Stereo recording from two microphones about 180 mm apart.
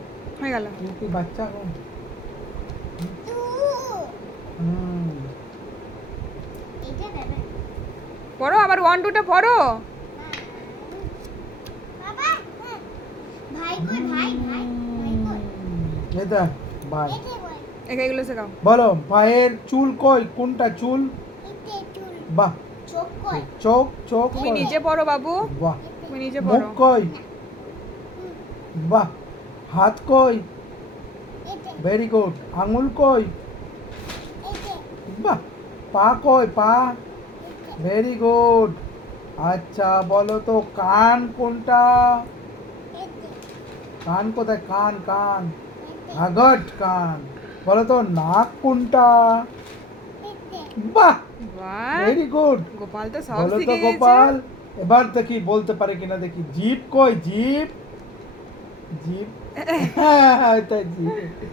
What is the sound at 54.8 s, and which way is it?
Speech, 30° left (ahead or behind).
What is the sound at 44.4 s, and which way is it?
Speech, 25° left (ahead or behind).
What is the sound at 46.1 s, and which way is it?
Speech, 25° left (ahead or behind).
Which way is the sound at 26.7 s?
25° left (ahead or behind).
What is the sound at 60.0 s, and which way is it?
Speech, 30° left (ahead or behind).